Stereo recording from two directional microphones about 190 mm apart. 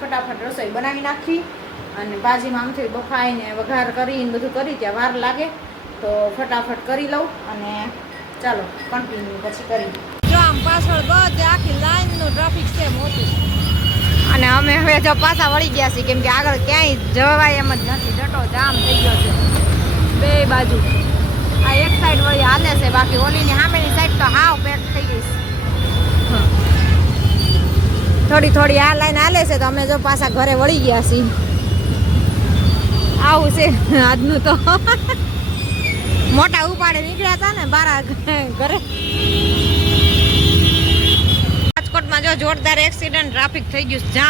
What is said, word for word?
ફટાફટ રસોઈ બનાવી નાખી અને ભાજીમાં આમથી બફાઈને વઘાર કરીને બધું કરી ત્યાં વાર લાગે તો ફટાફટ કરી લઉં અને ચાલો કન્ટિન્યુ પછી કરી. જો આમ પાછળ બધે આખી લાઈનનું ટ્રાફિક છે મોટું અને અમે હવે જો પાછા વળી ગયા છીએ કેમ કે આગળ ક્યાંય જવાય એમ જ નથી. જટો જામ થઈ ગયો છે બે બાજુ. આ એક સાઈડ વળી હાલે છે બાકી ઓલીની સામેની સાઈડ તો હાવ પેક થઈ ગઈ છે. થોડી થોડી આ લાઈન હાલે છે તો અમે જો પાછા ઘરે વળી ગયા છીએ. આવું છે આજનું તો. મોટા ઉપાડે નીકળ્યા હતા ને બારા ઘરે. રાજકોટમાં જો જોરદાર એક્સિડન્ટ ટ્રાફિક થઈ ગયું.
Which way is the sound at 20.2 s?
5° left (ahead or behind).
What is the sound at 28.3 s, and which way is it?
Speech, 10° right (ahead or behind).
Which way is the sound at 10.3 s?
40° right (ahead or behind).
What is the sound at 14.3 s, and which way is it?
Speech, 5° left (ahead or behind).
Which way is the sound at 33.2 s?
10° right (ahead or behind).